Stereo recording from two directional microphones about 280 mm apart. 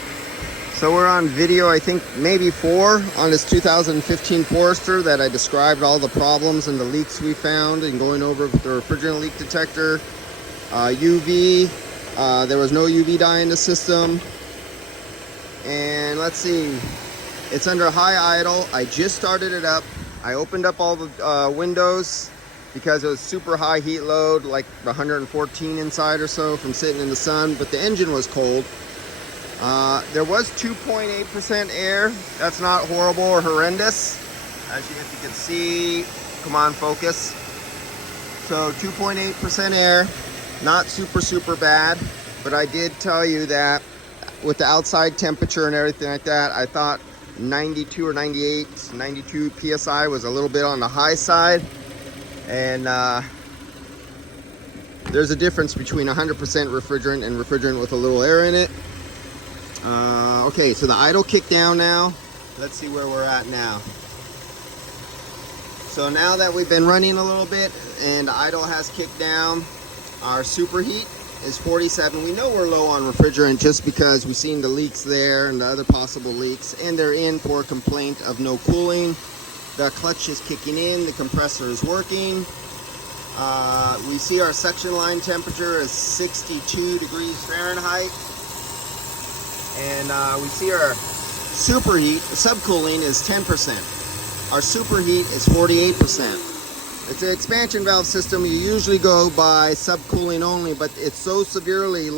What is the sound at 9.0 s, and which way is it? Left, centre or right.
Speech, centre.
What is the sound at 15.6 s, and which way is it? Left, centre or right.
Speech, centre.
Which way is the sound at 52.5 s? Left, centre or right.
Centre.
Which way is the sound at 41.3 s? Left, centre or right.
Centre.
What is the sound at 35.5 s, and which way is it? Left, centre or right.
Speech, centre.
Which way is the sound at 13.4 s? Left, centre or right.
Left.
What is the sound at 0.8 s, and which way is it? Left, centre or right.
Speech, centre.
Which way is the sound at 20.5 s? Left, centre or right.
Centre.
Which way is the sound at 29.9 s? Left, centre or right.
Centre.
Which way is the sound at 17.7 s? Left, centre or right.
Centre.